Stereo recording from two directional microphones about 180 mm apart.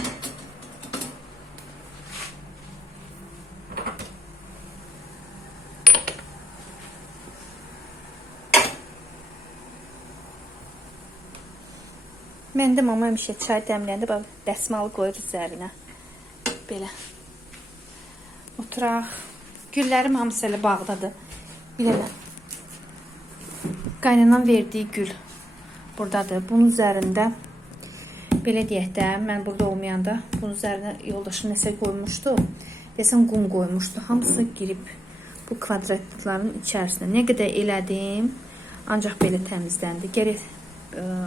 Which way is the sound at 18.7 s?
10° right (ahead or behind).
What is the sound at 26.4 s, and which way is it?
A woman's voice, 15° right (ahead or behind).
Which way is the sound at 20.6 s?
5° right (ahead or behind).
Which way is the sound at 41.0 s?
Centre (ahead or behind).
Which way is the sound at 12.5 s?
15° right (ahead or behind).